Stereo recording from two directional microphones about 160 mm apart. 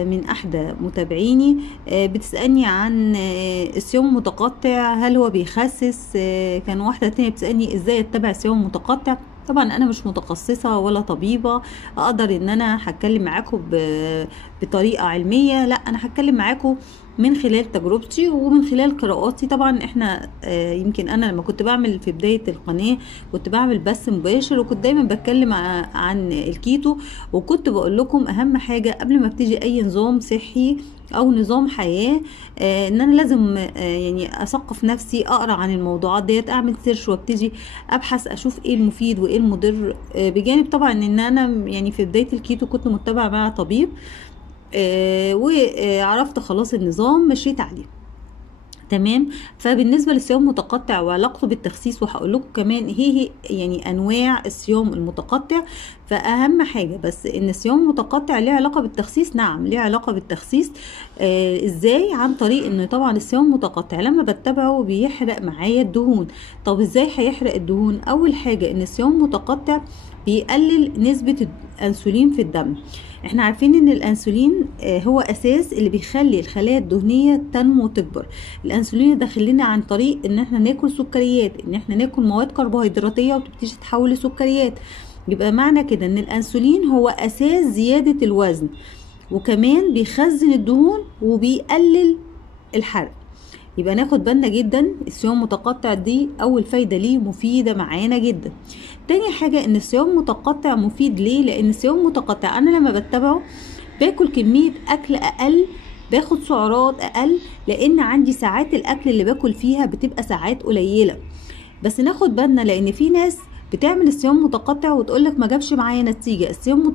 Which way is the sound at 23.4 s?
35° left (ahead or behind).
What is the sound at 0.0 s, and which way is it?
Speech, 35° left (ahead or behind).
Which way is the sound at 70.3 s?
35° left (ahead or behind).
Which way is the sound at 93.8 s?
35° left (ahead or behind).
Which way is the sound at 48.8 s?
45° left (ahead or behind).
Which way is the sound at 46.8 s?
35° left (ahead or behind).